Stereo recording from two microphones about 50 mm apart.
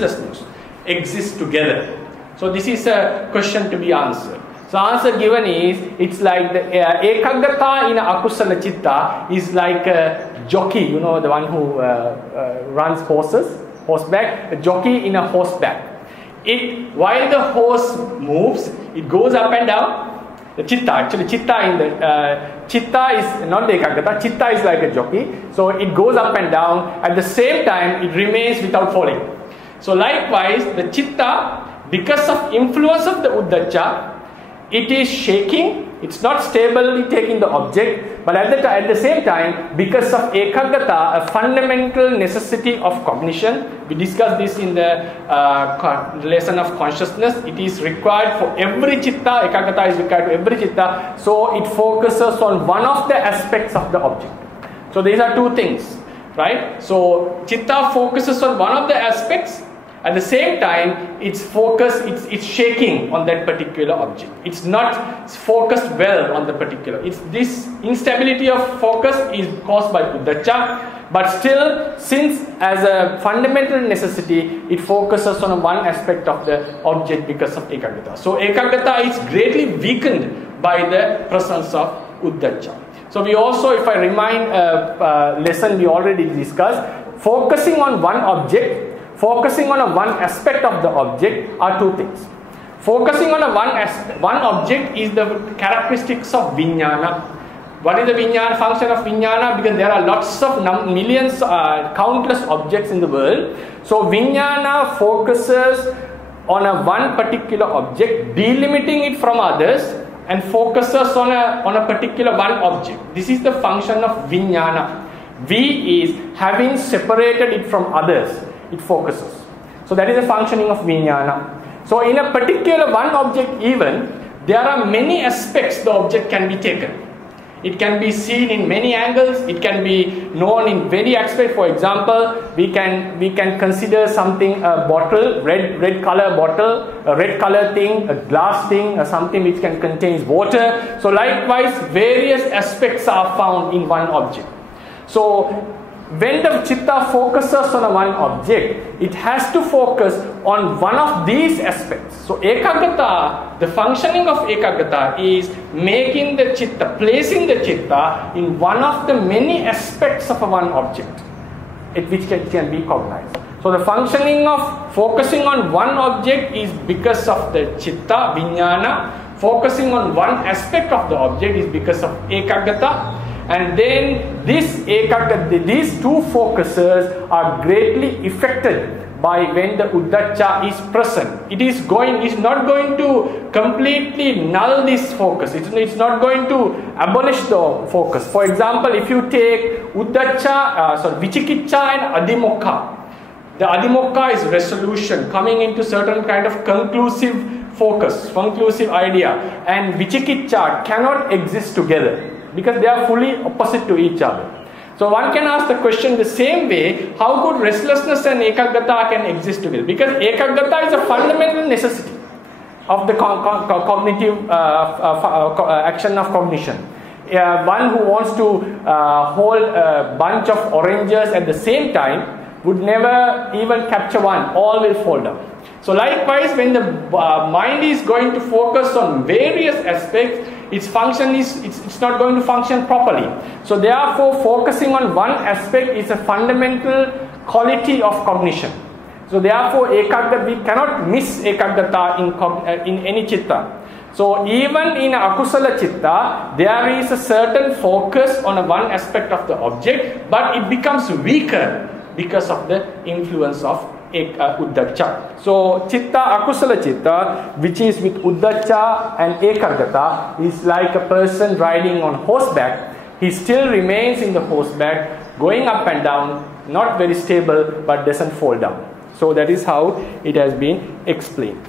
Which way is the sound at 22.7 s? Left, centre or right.
Centre.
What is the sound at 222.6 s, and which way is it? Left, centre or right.
A man's voice, centre.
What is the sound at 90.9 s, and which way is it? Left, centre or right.
A man's voice, centre.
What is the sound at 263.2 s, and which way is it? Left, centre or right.
A man's voice, centre.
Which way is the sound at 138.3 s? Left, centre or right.
Centre.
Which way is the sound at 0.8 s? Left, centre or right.
Centre.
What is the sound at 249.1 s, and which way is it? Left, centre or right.
A man's voice, centre.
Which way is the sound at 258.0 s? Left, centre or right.
Left.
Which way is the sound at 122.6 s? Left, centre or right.
Centre.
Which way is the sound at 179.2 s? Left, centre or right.
Centre.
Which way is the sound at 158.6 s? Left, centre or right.
Centre.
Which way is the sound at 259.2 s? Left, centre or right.
Left.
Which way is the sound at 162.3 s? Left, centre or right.
Centre.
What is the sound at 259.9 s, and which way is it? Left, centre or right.
Speech, left.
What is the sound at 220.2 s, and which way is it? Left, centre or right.
Speech, centre.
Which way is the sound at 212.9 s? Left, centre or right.
Centre.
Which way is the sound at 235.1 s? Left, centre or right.
Centre.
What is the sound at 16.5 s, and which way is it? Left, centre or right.
Speech, centre.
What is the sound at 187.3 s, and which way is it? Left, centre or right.
A man's voice, centre.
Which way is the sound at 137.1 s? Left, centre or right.
Centre.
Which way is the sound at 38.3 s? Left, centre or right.
Centre.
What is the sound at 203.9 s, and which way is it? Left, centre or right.
A man's voice, centre.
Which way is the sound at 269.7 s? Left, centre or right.
Centre.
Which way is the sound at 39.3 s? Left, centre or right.
Centre.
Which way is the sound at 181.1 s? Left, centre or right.
Centre.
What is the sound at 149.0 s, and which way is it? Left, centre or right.
A man's voice, centre.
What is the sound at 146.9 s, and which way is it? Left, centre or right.
Speech, centre.